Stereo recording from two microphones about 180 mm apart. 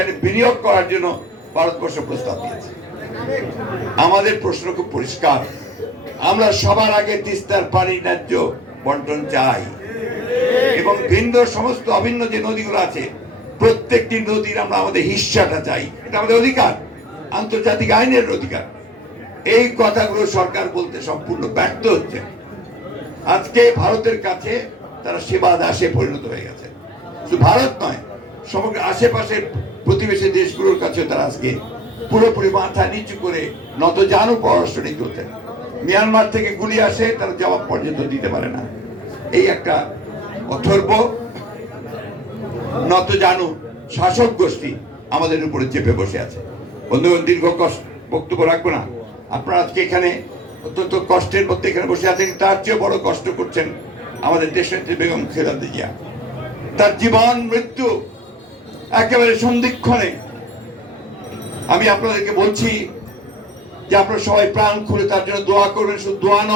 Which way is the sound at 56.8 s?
20° right (ahead or behind).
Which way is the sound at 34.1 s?
20° right (ahead or behind).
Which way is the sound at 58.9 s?
20° right (ahead or behind).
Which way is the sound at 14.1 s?
20° right (ahead or behind).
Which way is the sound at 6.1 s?
20° right (ahead or behind).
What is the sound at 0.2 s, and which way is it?
Speech, 15° right (ahead or behind).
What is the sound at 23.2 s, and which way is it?
A man's voice, 20° right (ahead or behind).